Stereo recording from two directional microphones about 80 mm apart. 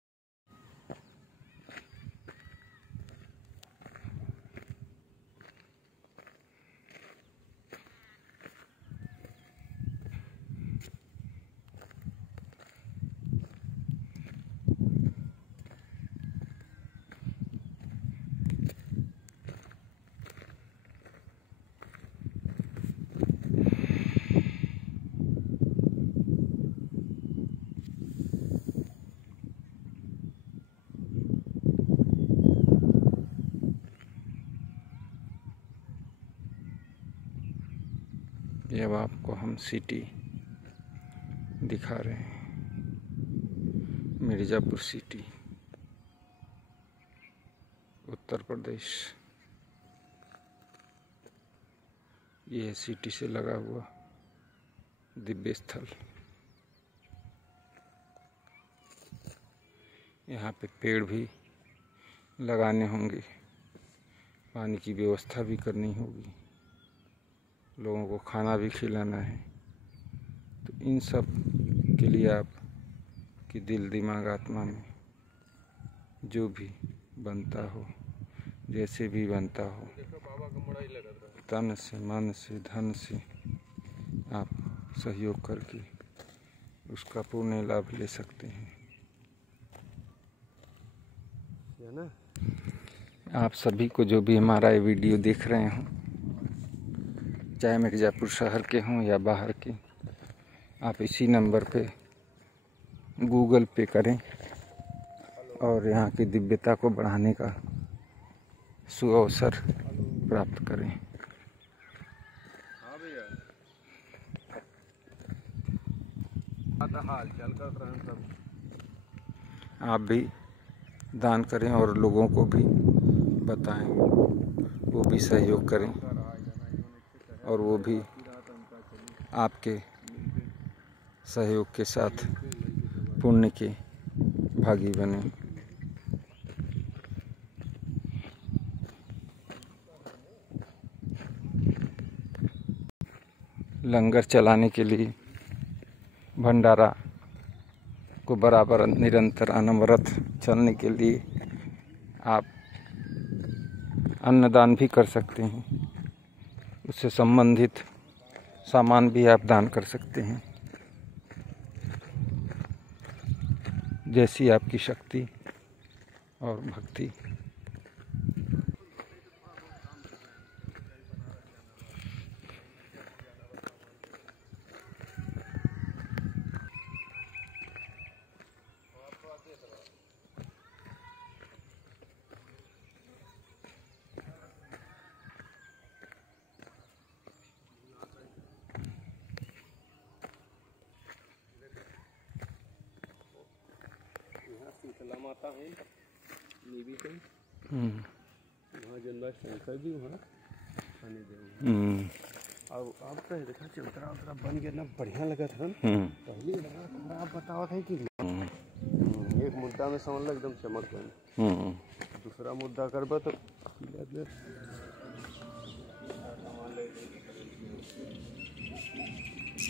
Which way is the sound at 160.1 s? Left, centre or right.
Right.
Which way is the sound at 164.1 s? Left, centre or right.
Centre.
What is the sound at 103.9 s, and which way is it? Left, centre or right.
Speech, right.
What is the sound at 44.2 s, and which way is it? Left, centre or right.
Speech, centre.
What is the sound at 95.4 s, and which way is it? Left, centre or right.
Speech, centre.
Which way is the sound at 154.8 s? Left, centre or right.
Centre.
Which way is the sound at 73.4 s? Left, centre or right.
Centre.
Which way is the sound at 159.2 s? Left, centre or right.
Centre.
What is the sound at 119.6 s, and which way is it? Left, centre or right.
Speech, centre.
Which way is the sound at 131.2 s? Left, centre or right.
Centre.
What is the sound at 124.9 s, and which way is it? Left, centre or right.
Speech, centre.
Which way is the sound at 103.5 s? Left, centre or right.
Centre.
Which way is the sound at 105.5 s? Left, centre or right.
Right.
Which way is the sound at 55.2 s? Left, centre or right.
Centre.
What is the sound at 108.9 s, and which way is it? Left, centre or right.
Speech, centre.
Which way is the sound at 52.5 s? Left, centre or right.
Centre.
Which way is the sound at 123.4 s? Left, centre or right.
Centre.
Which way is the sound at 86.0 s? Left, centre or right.
Left.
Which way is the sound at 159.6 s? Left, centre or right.
Right.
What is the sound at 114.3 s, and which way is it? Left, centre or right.
Dog, left.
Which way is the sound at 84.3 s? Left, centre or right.
Centre.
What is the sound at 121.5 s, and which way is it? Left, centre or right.
Speech, centre.